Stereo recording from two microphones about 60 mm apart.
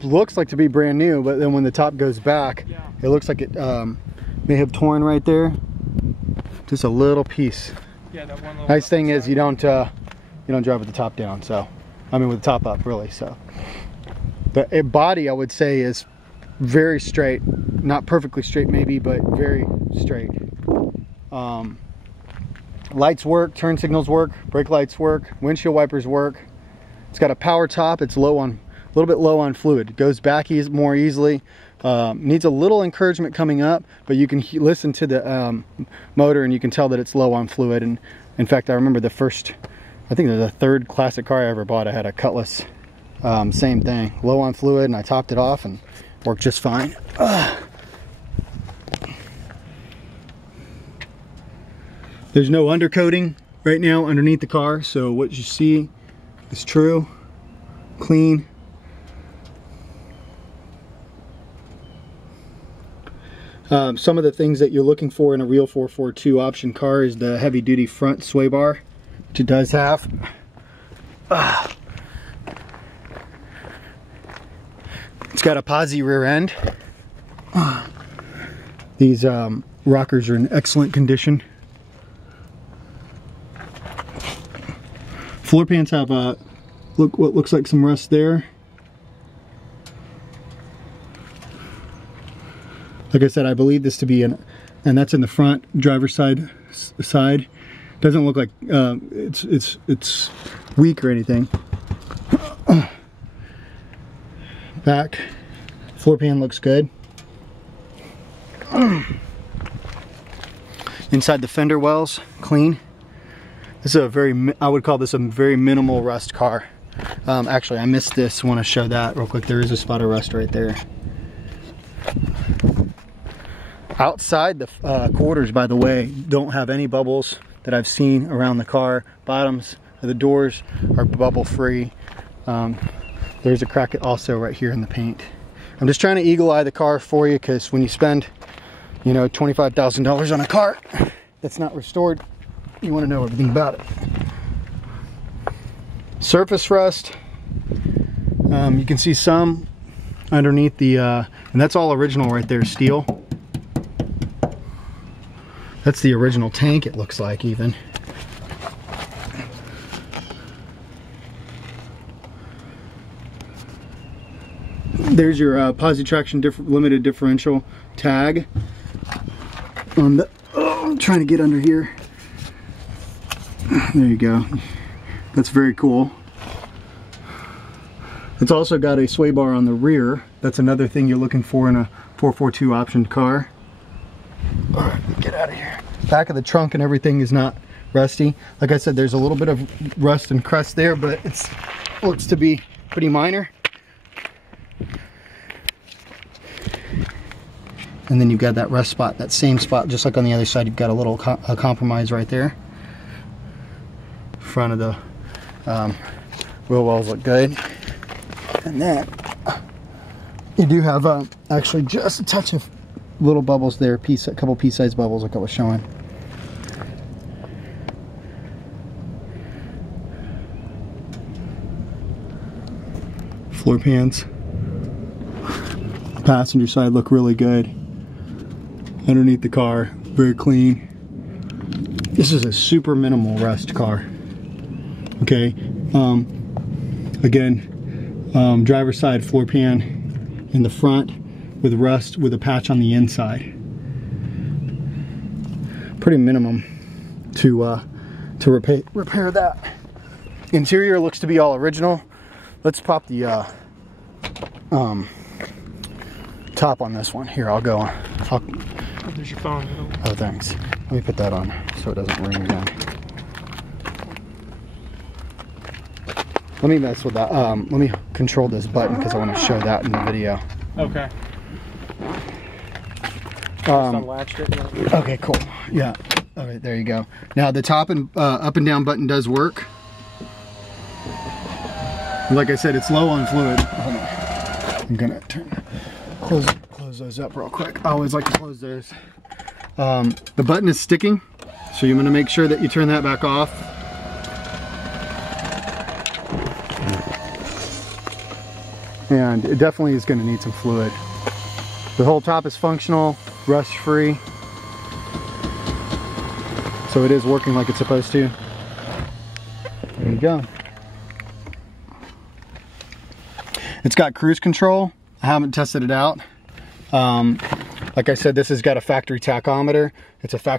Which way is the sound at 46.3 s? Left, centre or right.
Right.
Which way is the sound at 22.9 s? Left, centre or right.
Right.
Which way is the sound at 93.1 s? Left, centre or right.
Centre.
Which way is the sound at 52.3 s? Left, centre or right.
Right.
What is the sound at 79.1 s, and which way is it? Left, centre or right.
Speech, right.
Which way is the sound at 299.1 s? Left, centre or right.
Right.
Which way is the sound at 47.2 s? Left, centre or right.
Right.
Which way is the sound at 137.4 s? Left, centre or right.
Right.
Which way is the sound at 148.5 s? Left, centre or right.
Right.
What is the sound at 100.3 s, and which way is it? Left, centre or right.
Speech, centre.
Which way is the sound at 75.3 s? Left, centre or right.
Right.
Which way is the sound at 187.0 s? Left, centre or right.
Left.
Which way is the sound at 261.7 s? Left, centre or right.
Right.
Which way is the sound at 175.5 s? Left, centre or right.
Centre.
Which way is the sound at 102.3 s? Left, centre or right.
Centre.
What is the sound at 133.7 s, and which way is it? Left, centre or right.
Speech, right.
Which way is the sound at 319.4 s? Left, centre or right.
Centre.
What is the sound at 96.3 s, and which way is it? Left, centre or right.
Speech, right.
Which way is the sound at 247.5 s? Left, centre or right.
Right.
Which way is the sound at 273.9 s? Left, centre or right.
Right.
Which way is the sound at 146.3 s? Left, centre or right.
Centre.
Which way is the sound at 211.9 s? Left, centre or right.
Right.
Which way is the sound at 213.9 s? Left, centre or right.
Right.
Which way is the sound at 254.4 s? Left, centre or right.
Right.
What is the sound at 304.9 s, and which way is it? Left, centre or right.
Vehicle, centre.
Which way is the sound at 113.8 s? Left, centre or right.
Centre.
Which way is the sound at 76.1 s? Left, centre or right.
Centre.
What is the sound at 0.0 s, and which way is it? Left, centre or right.
Speech, centre.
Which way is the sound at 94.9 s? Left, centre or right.
Right.